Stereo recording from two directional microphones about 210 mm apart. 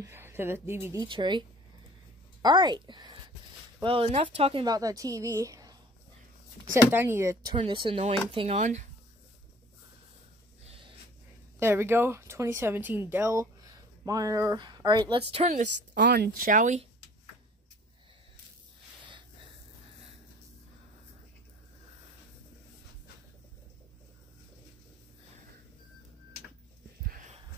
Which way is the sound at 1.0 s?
20° right (ahead or behind).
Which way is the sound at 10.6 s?
25° right (ahead or behind).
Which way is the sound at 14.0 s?
15° right (ahead or behind).